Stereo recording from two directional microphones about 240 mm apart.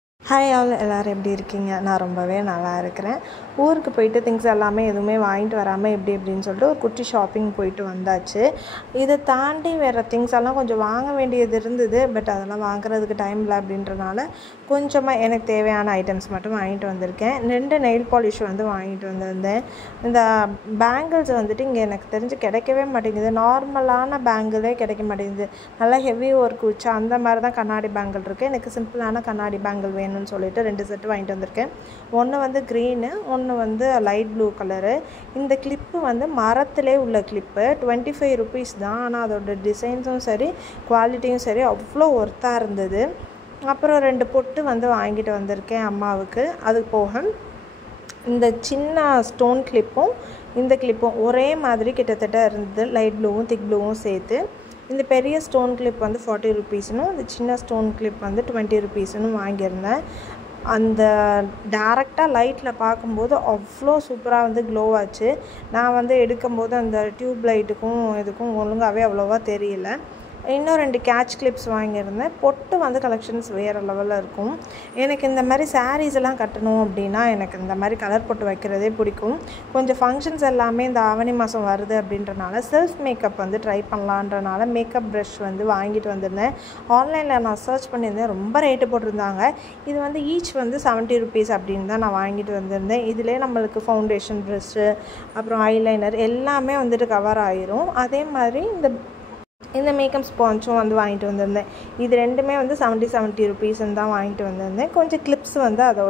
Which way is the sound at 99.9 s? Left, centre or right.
Centre.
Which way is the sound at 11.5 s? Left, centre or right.
Centre.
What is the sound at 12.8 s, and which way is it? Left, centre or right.
A woman's voice, centre.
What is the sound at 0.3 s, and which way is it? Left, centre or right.
A woman's voice, centre.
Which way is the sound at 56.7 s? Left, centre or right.
Centre.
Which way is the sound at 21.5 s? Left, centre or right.
Centre.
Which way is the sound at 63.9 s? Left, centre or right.
Centre.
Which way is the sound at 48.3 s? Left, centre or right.
Centre.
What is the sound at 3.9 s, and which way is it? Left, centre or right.
A woman's voice, centre.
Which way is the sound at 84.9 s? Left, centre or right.
Centre.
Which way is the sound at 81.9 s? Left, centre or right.
Centre.